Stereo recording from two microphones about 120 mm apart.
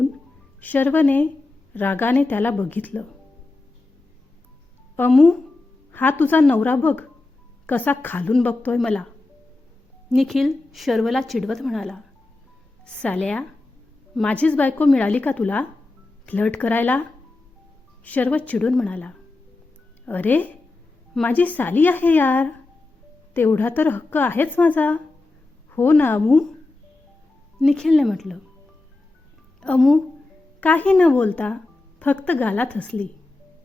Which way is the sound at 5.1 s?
Centre (ahead or behind).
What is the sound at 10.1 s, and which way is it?
A woman's voice, centre (ahead or behind).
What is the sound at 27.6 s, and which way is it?
A woman's voice, centre (ahead or behind).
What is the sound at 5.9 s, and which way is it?
A woman's voice, 15° left (ahead or behind).